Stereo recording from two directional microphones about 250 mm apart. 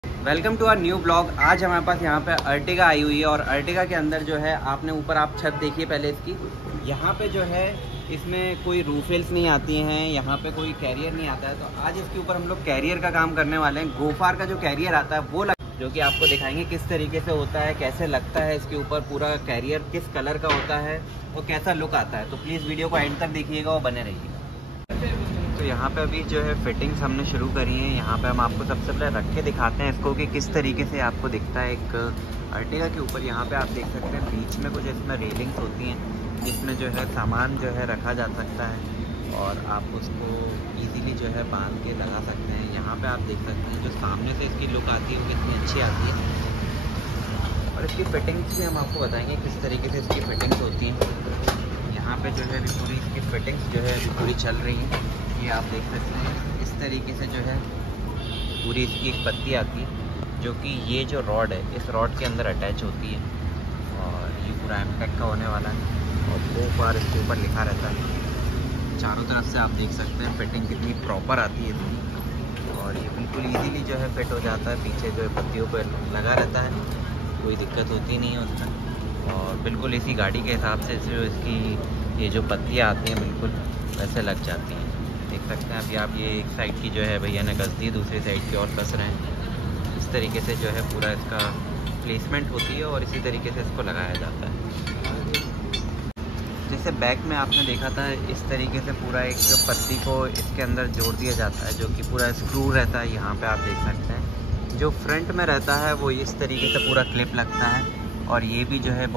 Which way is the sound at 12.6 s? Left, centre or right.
Centre.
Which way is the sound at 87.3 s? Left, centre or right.
Centre.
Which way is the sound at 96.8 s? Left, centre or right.
Centre.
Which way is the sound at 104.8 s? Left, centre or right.
Centre.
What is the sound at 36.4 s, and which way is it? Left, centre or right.
Speech, centre.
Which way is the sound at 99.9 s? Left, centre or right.
Centre.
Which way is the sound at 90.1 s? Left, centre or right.
Centre.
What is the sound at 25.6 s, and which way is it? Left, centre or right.
Speech, centre.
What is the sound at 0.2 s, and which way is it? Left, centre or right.
Speech, centre.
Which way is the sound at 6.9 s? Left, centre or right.
Left.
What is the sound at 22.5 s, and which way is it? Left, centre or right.
Speech, centre.